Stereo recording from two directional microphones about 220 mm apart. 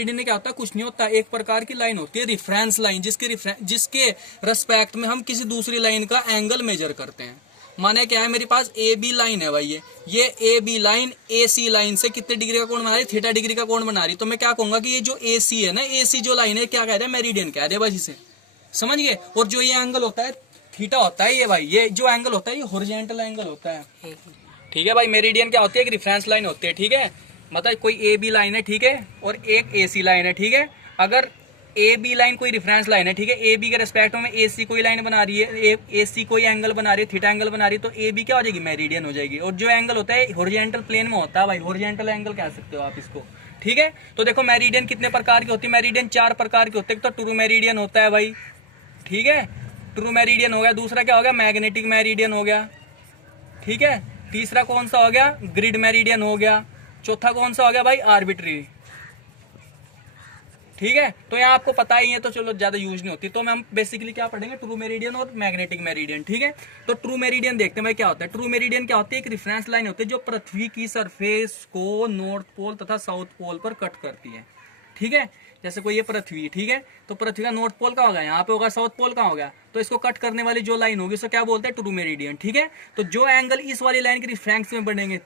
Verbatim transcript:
ने क्या होता है, कुछ नहीं होता, एक प्रकार की लाइन होती है रिफरेंस लाइन, जिसके जिसके रेस्पेक्ट में हम किसी दूसरी लाइन का एंगल मेजर करते हैं। माने क्या है, मेरे पास ए बी लाइन है भाई, ये ये A B line A C line से कितने डिग्री का कोण बना रही है, थीटा डिग्री का कोण बना रही। तो मैं क्या कहूंगा कि ये जो ए सी है ना, ए सी जो लाइन है क्या कह रहे हैं, मेरिडियन कह रहे हैं बस इसे, समझ गए। और जो ये एंगल होता है थीटा होता है, ये भाई ये जो एंगल होता है ये हॉरिजॉन्टल एंगल होता है, ठीक है भाई। मेरिडियन क्या होती है, एक रिफरेंस लाइन होती है, ठीक है। मतलब कोई ए बी लाइन है, ठीक है, और एक ए सी लाइन है, ठीक है। अगर ए बी लाइन कोई रेफरेंस लाइन है, ठीक है, ए बी के रेस्पेक्ट में ए सी कोई लाइन बना रही है, ए सी कोई एंगल बना रही है, थीटा एंगल बना रही है, तो ए बी क्या हो जाएगी, मेरिडियन हो जाएगी। और जो एंगल होता है हॉरिजॉन्टल प्लेन में होता है भाई, हॉरिजॉन्टल एंगल कह सकते हो आप इसको, ठीक है। तो देखो मेरिडियन कितने प्रकार की होती है, मेरिडियन चार प्रकार के होते हैं। तो ट्रू मेरिडियन होता है भाई, ठीक है, ट्रू मेरिडियन हो गया। दूसरा क्या हो गया, मैग्नेटिक मेरिडियन हो गया, ठीक है। तीसरा कौन सा हो गया, ग्रिड मेरिडियन हो गया। चौथा कौन सा हो गया भाई, आर्बिट्री, ठीक है। तो यहाँ आपको पता ही है, तो चलो ज्यादा यूज नहीं होती। तो हम बेसिकली क्या पढ़ेंगे, ट्रू मेरिडियन और मैग्नेटिक मेरिडियन, ठीक है। तो ट्रू मेरिडियन देखते हैं भाई क्या होता है। ट्रू मेरिडियन क्या होती है, एक रेफरेंस लाइन होती है जो पृथ्वी की सरफेस को नॉर्थ पोल तथा साउथ पोल पर कट करती है, ठीक है। जैसे कोई ये पृथ्वी, ठीक है, तो पृथ्वी का नॉर्थ पोल कहाँ होगा, यहाँ पे होगा, साउथ पोल कहाँ होगा, तो इसको कट करने वाली जो लाइन होगी उसको क्या बोलते हैं, ट्रू मेरिडियन, ठीक है। तो जो एंगल इस वाली लाइन के रिफ्रैक्शन में बनेंगे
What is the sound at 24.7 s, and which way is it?
Speech, 35° right (ahead or behind).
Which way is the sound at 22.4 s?
20° right (ahead or behind).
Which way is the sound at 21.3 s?
45° right (ahead or behind).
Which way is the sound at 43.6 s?
50° right (ahead or behind).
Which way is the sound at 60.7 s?
50° right (ahead or behind).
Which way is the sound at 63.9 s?
50° right (ahead or behind).